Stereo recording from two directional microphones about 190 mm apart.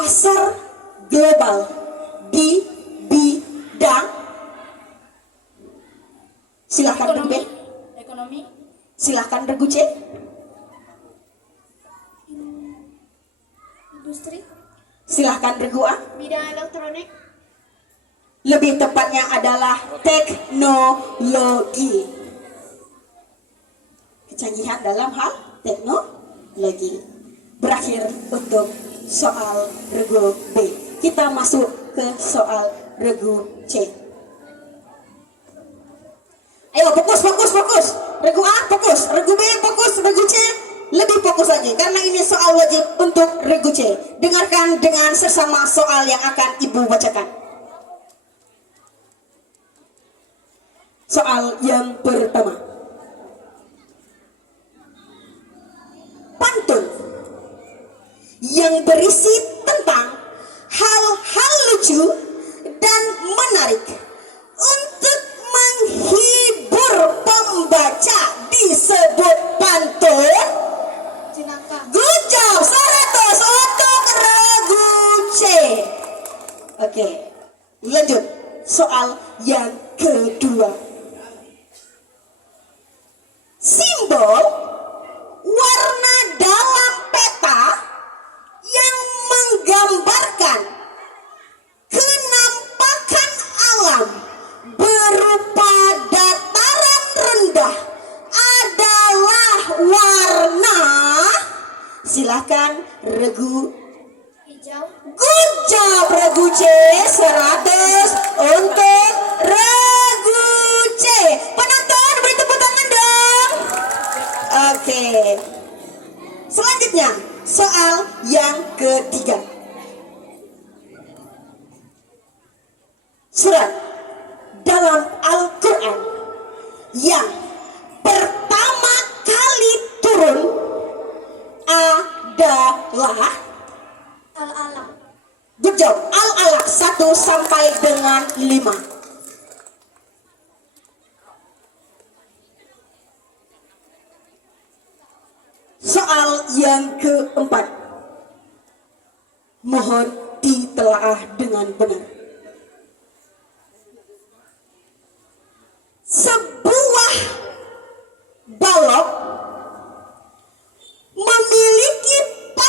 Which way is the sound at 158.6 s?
35° left (ahead or behind).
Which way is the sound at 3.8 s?
35° left (ahead or behind).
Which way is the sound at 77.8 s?
35° left (ahead or behind).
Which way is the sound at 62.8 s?
35° left (ahead or behind).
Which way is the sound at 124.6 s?
35° left (ahead or behind).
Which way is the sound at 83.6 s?
35° left (ahead or behind).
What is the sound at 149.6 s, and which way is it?
A man's voice, 35° left (ahead or behind).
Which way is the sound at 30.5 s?
35° left (ahead or behind).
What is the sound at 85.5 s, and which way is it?
Speech, 35° left (ahead or behind).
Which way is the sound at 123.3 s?
35° left (ahead or behind).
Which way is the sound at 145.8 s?
30° left (ahead or behind).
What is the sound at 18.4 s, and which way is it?
Speech, 30° left (ahead or behind).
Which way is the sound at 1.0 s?
35° left (ahead or behind).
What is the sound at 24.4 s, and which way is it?
A woman's voice, 35° left (ahead or behind).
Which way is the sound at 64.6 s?
35° left (ahead or behind).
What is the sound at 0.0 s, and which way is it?
Music, 35° left (ahead or behind).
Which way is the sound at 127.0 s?
35° left (ahead or behind).